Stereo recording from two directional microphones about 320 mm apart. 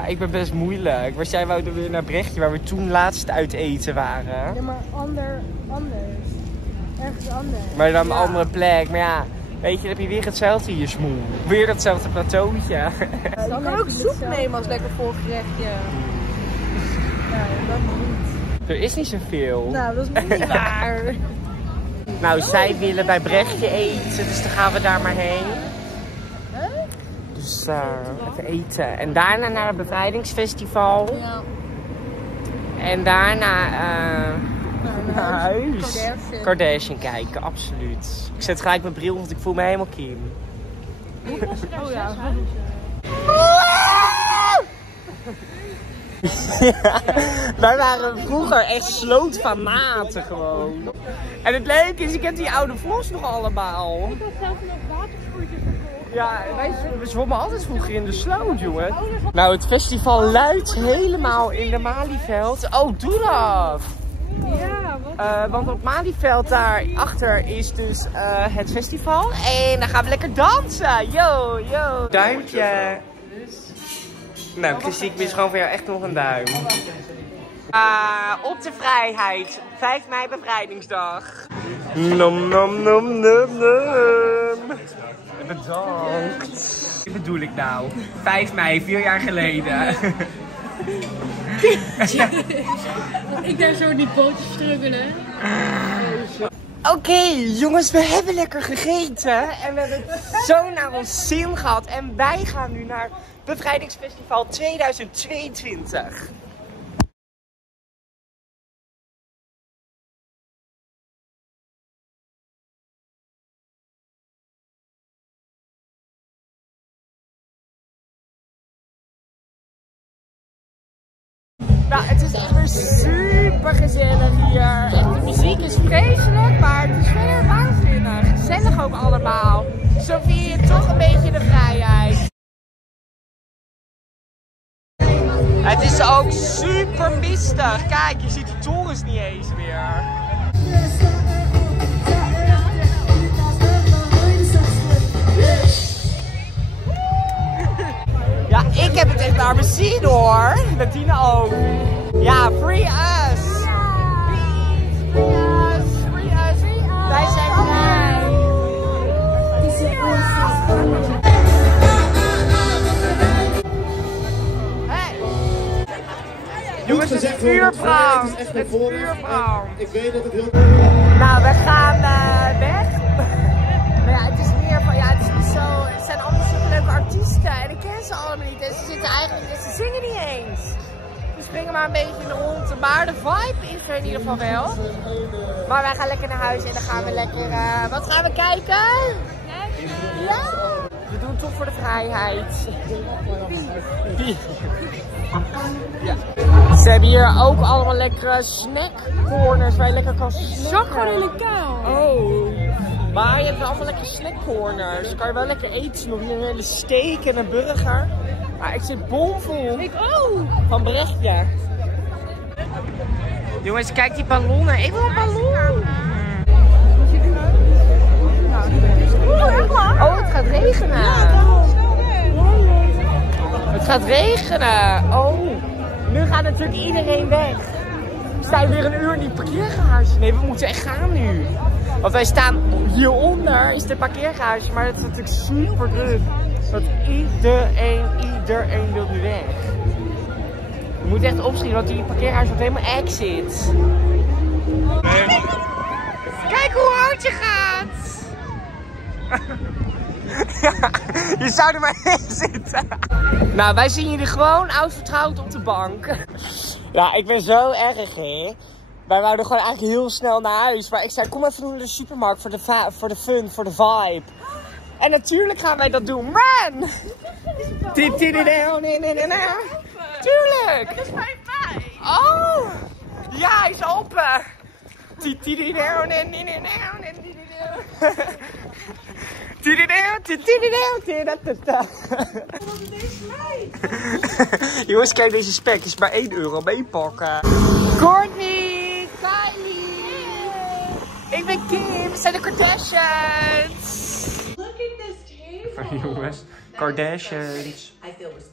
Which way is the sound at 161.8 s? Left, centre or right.
Centre.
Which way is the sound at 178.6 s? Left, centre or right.
Centre.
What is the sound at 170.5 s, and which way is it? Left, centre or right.
Music, left.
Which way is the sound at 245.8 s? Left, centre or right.
Centre.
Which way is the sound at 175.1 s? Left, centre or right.
Left.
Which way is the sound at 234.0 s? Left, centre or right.
Centre.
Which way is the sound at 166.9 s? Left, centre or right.
Centre.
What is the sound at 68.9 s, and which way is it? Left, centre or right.
Speech, centre.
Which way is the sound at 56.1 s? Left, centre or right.
Centre.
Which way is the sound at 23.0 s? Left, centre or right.
Centre.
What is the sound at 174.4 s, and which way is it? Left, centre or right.
Vehicle, left.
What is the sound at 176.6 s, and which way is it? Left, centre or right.
Music, centre.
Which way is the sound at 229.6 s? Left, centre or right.
Centre.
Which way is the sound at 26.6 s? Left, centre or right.
Centre.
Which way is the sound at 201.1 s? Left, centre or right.
Centre.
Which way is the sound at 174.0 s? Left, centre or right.
Centre.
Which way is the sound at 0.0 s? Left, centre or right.
Centre.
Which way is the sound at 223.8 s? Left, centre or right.
Centre.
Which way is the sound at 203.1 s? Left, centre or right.
Centre.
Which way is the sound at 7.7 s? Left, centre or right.
Centre.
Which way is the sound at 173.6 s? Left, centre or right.
Left.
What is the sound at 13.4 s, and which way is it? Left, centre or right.
Speech, centre.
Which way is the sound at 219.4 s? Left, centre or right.
Centre.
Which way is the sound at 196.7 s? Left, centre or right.
Centre.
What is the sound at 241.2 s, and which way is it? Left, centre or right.
Speech, centre.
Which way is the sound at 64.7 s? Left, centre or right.
Centre.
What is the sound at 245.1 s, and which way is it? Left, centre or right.
Speech, right.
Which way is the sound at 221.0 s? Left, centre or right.
Centre.